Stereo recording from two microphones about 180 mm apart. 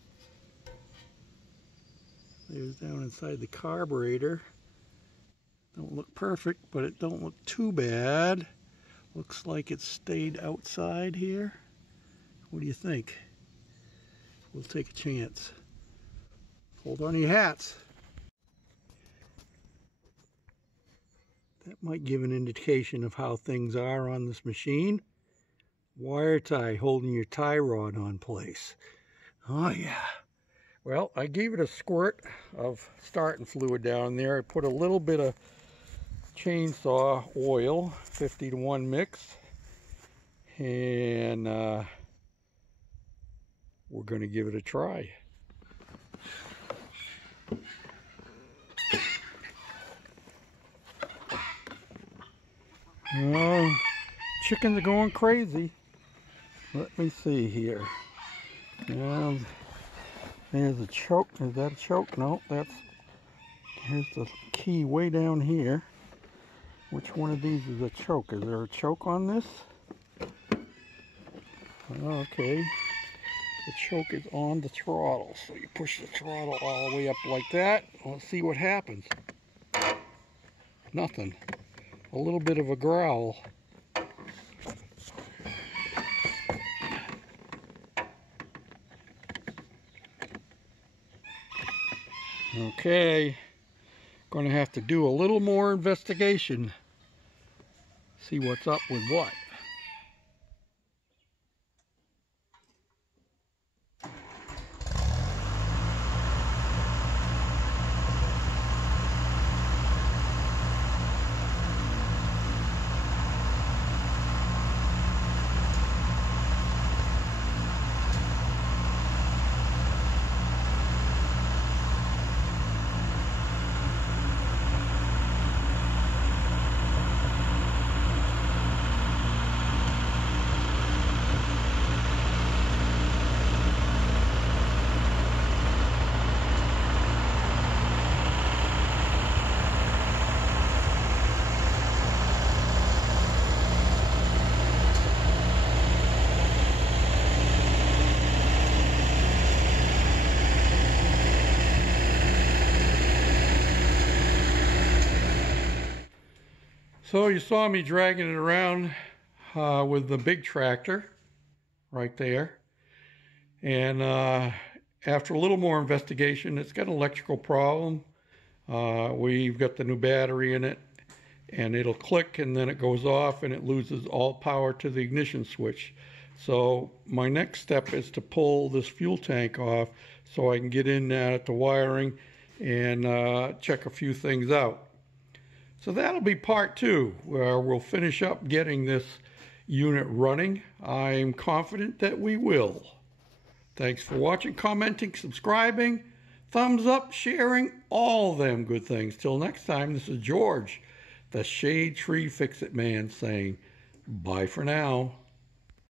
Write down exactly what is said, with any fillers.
There's down inside the carburetor. Don't look perfect, but it don't look too bad. Looks like it stayed outside here. What do you think? We'll take a chance. Hold on to your hats. That might give an indication of how things are on this machine. Wire tie holding your tie rod on place. Oh yeah. Well, I gave it a squirt of starting fluid down there. I put a little bit of chainsaw oil, fifty to one mix, and uh, we're going to give it a try. Oh, chickens are going crazy. Let me see here. Yeah, there's a choke. Is that a choke? No, that's, here's the key way down here. Which one of these is a choke? Is there a choke on this? Okay. The choke is on the throttle. So you push the throttle all the way up like that. Let's see what happens. Nothing. A little bit of a growl. Okay. Going to have to do a little more investigation. See what's up with what. So you saw me dragging it around uh, with the big tractor right there. And uh, after a little more investigation, it's got an electrical problem. Uh, we've got the new battery in it, and it'll click and then it goes off and it loses all power to the ignition switch. So my next step is to pull this fuel tank off so I can get in at the wiring and uh, check a few things out. So that'll be part two, where we'll finish up getting this unit running. I'm confident that we will. Thanks for watching, commenting, subscribing, thumbs up, sharing, all them good things. Till next time, this is George, the Shade Tree Fix-It Man, saying bye for now.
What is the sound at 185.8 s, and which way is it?
Speech, 5° right (ahead or behind).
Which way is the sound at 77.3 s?
Centre (ahead or behind).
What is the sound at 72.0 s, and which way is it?
Speech, 5° left (ahead or behind).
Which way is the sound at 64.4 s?
10° left (ahead or behind).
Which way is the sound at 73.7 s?
5° left (ahead or behind).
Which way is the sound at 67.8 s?
10° left (ahead or behind).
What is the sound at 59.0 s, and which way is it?
Speech, 5° left (ahead or behind).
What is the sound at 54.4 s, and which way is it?
Speech, 15° left (ahead or behind).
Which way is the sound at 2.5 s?
10° left (ahead or behind).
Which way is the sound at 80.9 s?
5° left (ahead or behind).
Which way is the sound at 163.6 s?
Centre (ahead or behind).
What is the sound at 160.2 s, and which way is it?
Speech, centre (ahead or behind).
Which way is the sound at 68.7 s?
5° left (ahead or behind).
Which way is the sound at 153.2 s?
55° right (ahead or behind).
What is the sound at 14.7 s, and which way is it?
Speech, 10° left (ahead or behind).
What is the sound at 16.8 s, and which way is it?
Speech, 15° left (ahead or behind).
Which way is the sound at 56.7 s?
15° left (ahead or behind).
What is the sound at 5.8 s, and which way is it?
Speech, 10° left (ahead or behind).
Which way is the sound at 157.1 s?
Centre (ahead or behind).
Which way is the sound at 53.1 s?
5° left (ahead or behind).